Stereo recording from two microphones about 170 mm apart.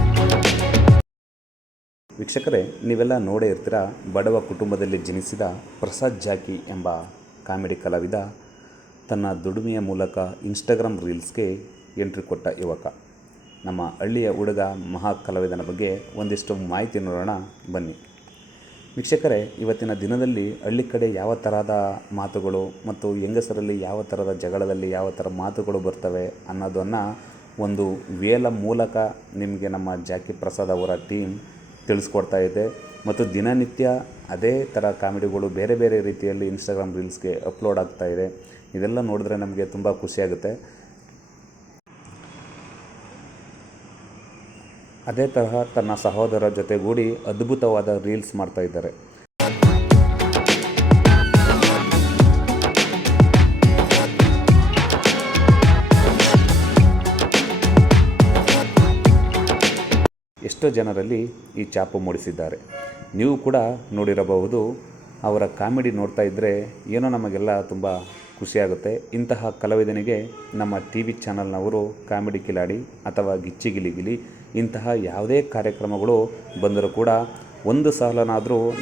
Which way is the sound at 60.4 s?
10° left (ahead or behind).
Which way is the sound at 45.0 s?
10° left (ahead or behind).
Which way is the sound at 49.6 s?
Centre (ahead or behind).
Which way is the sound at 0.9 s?
Centre (ahead or behind).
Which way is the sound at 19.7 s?
20° left (ahead or behind).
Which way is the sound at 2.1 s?
15° left (ahead or behind).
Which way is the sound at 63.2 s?
10° left (ahead or behind).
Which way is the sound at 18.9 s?
20° left (ahead or behind).